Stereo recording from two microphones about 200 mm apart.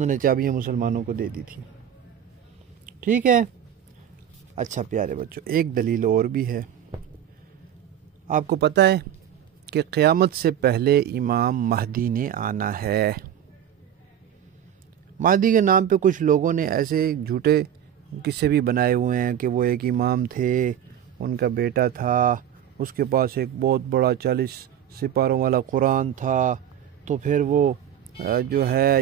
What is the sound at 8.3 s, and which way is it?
Speech, 40° right (ahead or behind).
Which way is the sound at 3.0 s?
40° right (ahead or behind).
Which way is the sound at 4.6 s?
40° right (ahead or behind).